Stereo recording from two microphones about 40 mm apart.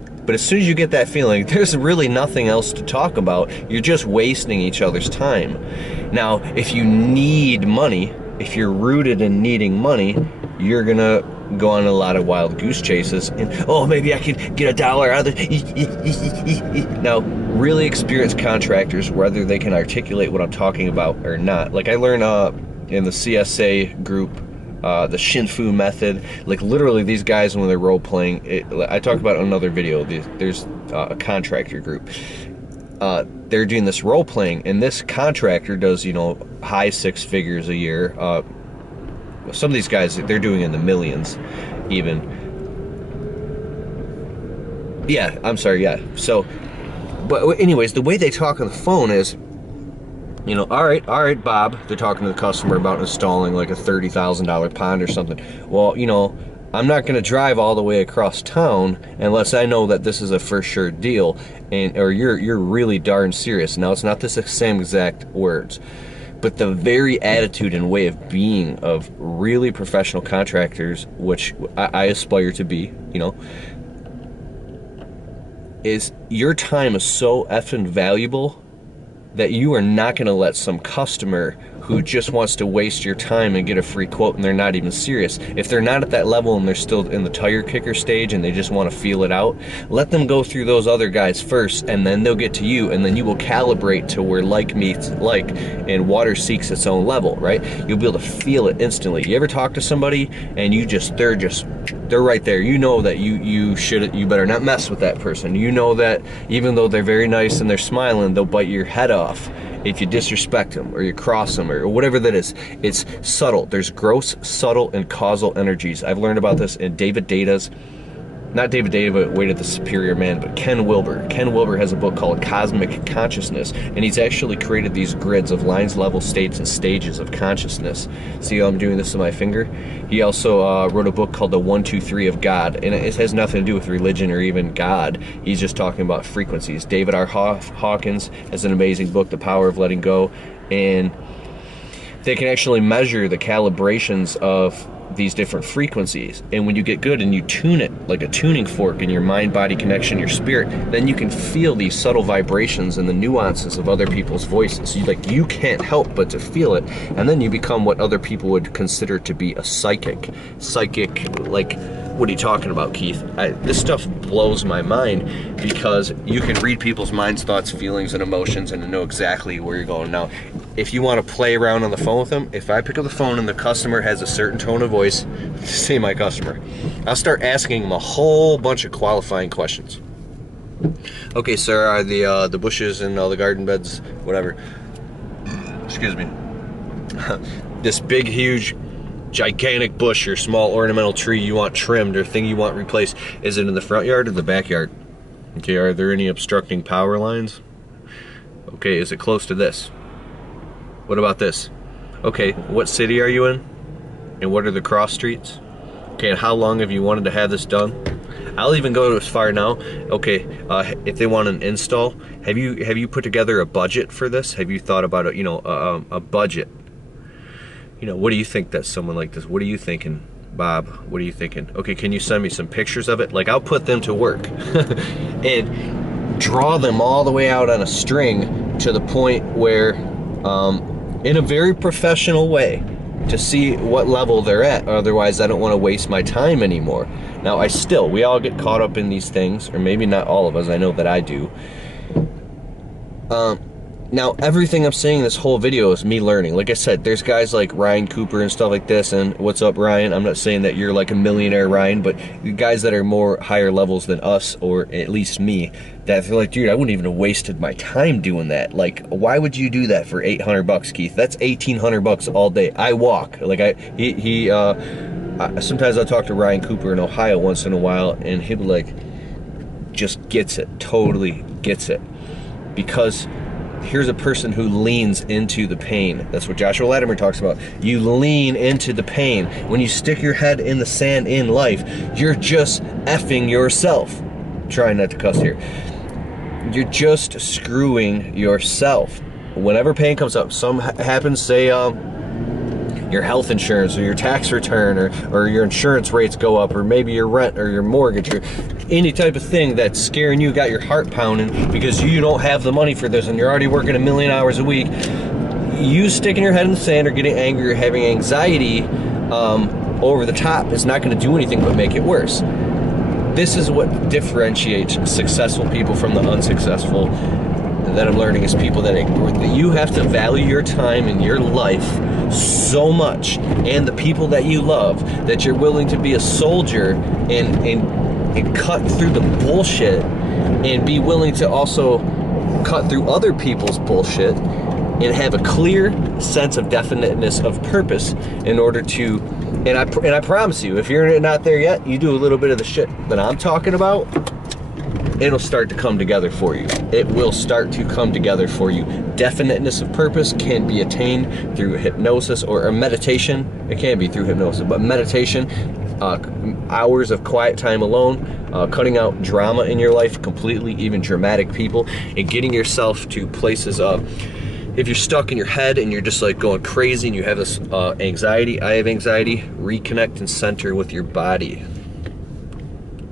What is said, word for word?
But as soon as you get that feeling, there's really nothing else to talk about. You're just wasting each other's time. Now, if you need money, if you're rooted in needing money, you're gonna go on a lot of wild goose chases and, oh, maybe I can get a dollar out of it. Now, really experienced contractors, whether they can articulate what I'm talking about or not, like I learned uh, in the C S A group, uh, the Shinfu method, like literally these guys when they're role playing, it, I talked about it in another video, there's uh, a contractor group. Uh, they're doing this role playing, and this contractor does, you know, high six figures a year. Uh, some of these guys, they're doing in the millions, even. Yeah, I'm sorry, yeah. So, but anyways, the way they talk on the phone is, you know, all right, all right, Bob. They're talking to the customer about installing like a thirty thousand dollar pond or something. Well, you know, I'm not going to drive all the way across town unless I know that this is a for sure deal, and or you're you're really darn serious. Now, it's not the same exact words, but the very attitude and way of being of really professional contractors, which I, I aspire to be, you know, is your time is so effing valuable that you are not going to let some customer who just wants to waste your time and get a free quote and they're not even serious. If they're not at that level and they're still in the tire kicker stage and they just want to feel it out, let them go through those other guys first, and then they'll get to you, and then you will calibrate to where like meets like and water seeks its own level, right? You'll be able to feel it instantly. You ever talk to somebody and you just, they're just, they're right there. You know that you you should, you better not mess with that person. You know that even though they're very nice and they're smiling, they'll bite your head off if you disrespect them or you cross them or whatever that is. It's subtle. There's gross, subtle, and causal energies. I've learned about this in David Data's, not David Data, but Way to the Superior Man, but Ken Wilber. Ken Wilber has a book called Cosmic Consciousness, and he's actually created these grids of lines, level, states, and stages of consciousness. See how I'm doing this with my finger? He also uh, wrote a book called The One, Two, Three of God, and it has nothing to do with religion or even God. He's just talking about frequencies. David R. Hawkins has an amazing book, The Power of Letting Go, and they can actually measure the calibrations of these different frequencies, and when you get good and you tune it like a tuning fork in your mind-body connection, your spirit, then you can feel these subtle vibrations and the nuances of other people's voices. So you, like, you can't help but to feel it, and then you become what other people would consider to be a psychic. Psychic, like, what are you talking about, Keith? I, this stuff blows my mind because you can read people's minds, thoughts, feelings, and emotions and know exactly where you're going. Now, if you want to play around on the phone with them, if I pick up the phone and the customer has a certain tone of voice, say my customer, I'll start asking them a whole bunch of qualifying questions. Okay, sir, are the uh, the bushes and all the garden beds, whatever, excuse me, this big, huge, gigantic bush or small ornamental tree you want trimmed or thing you want replaced, is it in the front yard or the backyard? Okay, are there any obstructing power lines? Okay, is it close to this? What about this? Okay, what city are you in? And what are the cross streets? Okay, and how long have you wanted to have this done? I'll even go as far now. Okay, uh, if they want an install, have you have you put together a budget for this? Have you thought about a, you know, a, a budget? You know, what do you think that someone like this? What are you thinking, Bob? What are you thinking? Okay, can you send me some pictures of it? Like, I'll put them to work and draw them all the way out on a string to the point where, um, in a very professional way, to see what level they're at. Otherwise, I don't want to waste my time anymore. Now, I still, we all get caught up in these things, or maybe not all of us, I know that I do. Um, now, everything I'm saying in this whole video is me learning. Like I said, there's guys like Ryan Cooper and stuff like this, and what's up, Ryan? I'm not saying that you're like a millionaire, Ryan, but guys that are more higher levels than us, or at least me, that feel like, dude, I wouldn't even have wasted my time doing that. Like, why would you do that for eight hundred bucks, Keith? That's eighteen hundred bucks all day. I walk. Like, I, he, he uh, I, sometimes I'll talk to Ryan Cooper in Ohio once in a while, and he'll be like, just gets it, totally gets it. Because here's a person who leans into the pain. That's what Joshua Latimer talks about. You lean into the pain. When you stick your head in the sand in life, you're just effing yourself. Trying not to cuss here. You're just screwing yourself. Whenever pain comes up, some happens, say um, your health insurance or your tax return, or, or your insurance rates go up, or maybe your rent or your mortgage, or any type of thing that's scaring you, got your heart pounding because you don't have the money for this and you're already working a million hours a week. You sticking your head in the sand or getting angry or having anxiety um, over the top is not going to do anything but make it worse. This is what differentiates successful people from the unsuccessful that I'm learning, is people that, that you have to value your time and your life so much, and the people that you love, that you're willing to be a soldier and, and, and cut through the bullshit, and be willing to also cut through other people's bullshit, and have a clear sense of definiteness of purpose in order to, and I, and I promise you, if you're not there yet, you do a little bit of the shit that I'm talking about, it'll start to come together for you. It will start to come together for you. Definiteness of purpose can be attained through hypnosis or a meditation. It can be through hypnosis, but meditation, uh, hours of quiet time alone, uh, cutting out drama in your life completely, even dramatic people, and getting yourself to places of, if you're stuck in your head and you're just like going crazy and you have this uh, anxiety, I have anxiety, reconnect and center with your body.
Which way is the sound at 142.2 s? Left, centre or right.
Centre.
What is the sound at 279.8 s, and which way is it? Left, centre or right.
Speech, centre.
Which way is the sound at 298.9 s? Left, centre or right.
Centre.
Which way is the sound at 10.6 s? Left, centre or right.
Centre.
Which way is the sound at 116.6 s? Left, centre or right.
Centre.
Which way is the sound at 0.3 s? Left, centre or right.
Centre.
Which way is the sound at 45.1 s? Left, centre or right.
Centre.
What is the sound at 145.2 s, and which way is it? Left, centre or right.
Speech, centre.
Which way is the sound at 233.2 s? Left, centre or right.
Centre.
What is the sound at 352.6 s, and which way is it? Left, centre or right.
Speech, centre.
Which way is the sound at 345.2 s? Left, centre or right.
Centre.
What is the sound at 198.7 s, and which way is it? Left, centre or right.
Speech, centre.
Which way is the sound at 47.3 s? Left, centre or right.
Centre.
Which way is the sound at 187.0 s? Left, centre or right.
Centre.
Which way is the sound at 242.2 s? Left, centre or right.
Centre.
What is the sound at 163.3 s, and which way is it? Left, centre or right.
Speech, centre.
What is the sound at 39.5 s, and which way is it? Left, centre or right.
Speech, centre.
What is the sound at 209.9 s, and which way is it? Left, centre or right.
A man's voice, centre.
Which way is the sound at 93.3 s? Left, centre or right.
Centre.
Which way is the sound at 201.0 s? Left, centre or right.
Centre.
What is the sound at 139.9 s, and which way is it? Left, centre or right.
Speech, centre.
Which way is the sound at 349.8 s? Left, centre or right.
Centre.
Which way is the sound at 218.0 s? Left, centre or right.
Centre.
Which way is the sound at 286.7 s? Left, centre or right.
Centre.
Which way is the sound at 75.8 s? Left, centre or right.
Centre.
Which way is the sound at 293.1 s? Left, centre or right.
Centre.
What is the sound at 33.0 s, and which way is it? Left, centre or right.
Speech, centre.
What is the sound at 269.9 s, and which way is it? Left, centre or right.
Speech, centre.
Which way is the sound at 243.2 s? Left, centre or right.
Centre.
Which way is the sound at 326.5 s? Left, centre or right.
Centre.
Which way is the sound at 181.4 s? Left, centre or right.
Centre.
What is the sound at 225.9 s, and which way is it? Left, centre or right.
Vehicle, centre.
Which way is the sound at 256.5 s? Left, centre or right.
Centre.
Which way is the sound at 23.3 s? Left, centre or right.
Centre.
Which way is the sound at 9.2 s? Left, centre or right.
Centre.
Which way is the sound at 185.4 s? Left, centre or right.
Centre.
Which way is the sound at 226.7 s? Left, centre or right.
Centre.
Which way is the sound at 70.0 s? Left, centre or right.
Centre.